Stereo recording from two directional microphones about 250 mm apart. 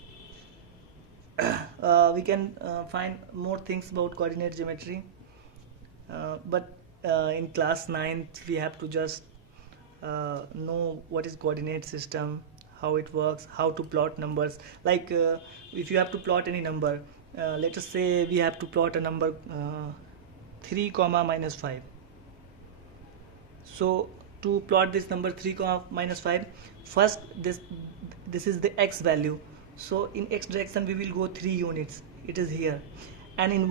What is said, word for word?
uh, we can uh, find more things about coordinate geometry, uh, but uh, in class ninth we have to just uh, know what is coordinate system, how it works, how to plot numbers. Like uh, if you have to plot any number, uh, let us say we have to plot a number uh, three comma minus five. So to plot this number three comma minus five, first this this is the x value. So in x direction we will go three units, it is here, and in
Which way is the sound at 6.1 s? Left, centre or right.
Right.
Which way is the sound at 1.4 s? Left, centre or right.
Right.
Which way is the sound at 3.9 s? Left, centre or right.
Right.